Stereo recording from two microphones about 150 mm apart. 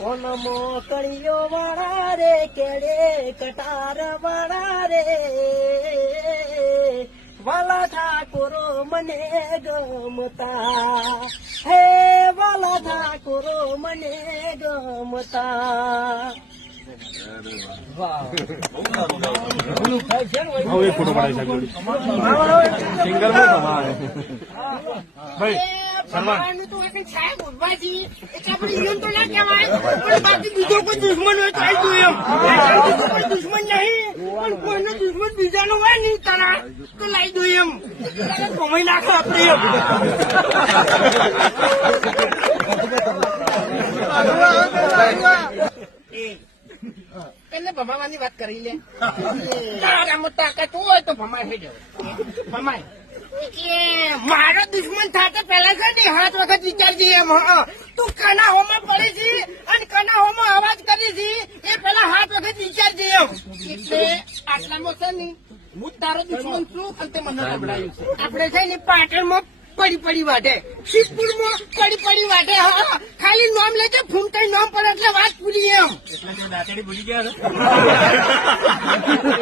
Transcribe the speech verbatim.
ઓનમો કળીઓ વાળા રે કેડે કટાર વાળા રે વાલા ઠાકોરો મને ગમતા હે વાલા ઠાકોરો મને ગમતા દુશ્મન નહીં પણ કોઈનો દુશ્મન બીજાનો હોય નહીં તારા તો લાવી દો એમ કમાઈ નાખો આપડે એમ એટલે ભમાવાની વાત કરી લે તારામાં તાકાત હોય તો ભમાય થઈ જાવ ભમાય મારો દુશ્મન થતા પેલા છે ને હાથ વખત વિચારજે એમ તું કના હોમાં પડી છે અને કના હોમાં અવાજ કરી છે એ પેલા હાથ વખત વિચારજે એમ એટલે આટલામાં છે ને હું તારો દુશ્મન છું અને તે મને સંભળાયું છે આપડે છે ને પાટણમાં પડી પડી વાટે શિવપુરમાં પડી પડી વાટે હા ખાલી નામ લેજે ફૂમતાઈ નામ પર એટલે વાત પૂરી એમ એટલે દાંતડી ભૂલી ગયા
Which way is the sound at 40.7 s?
Centre (ahead or behind).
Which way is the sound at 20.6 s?
5° left (ahead or behind).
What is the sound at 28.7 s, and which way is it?
Speech, 15° left (ahead or behind).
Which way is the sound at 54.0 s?
10° left (ahead or behind).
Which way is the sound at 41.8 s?
20° left (ahead or behind).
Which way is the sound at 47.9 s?
10° left (ahead or behind).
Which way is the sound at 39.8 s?
20° left (ahead or behind).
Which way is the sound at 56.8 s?
70° left (ahead or behind).